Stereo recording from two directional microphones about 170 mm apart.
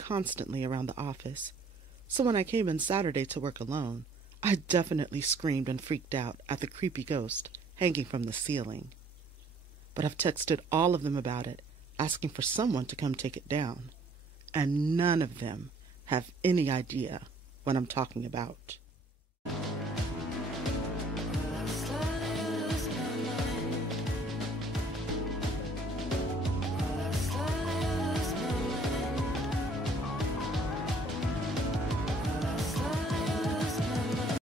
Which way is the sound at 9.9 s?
25° right (ahead or behind).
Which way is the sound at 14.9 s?
30° right (ahead or behind).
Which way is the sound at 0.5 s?
30° right (ahead or behind).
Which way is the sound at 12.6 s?
20° right (ahead or behind).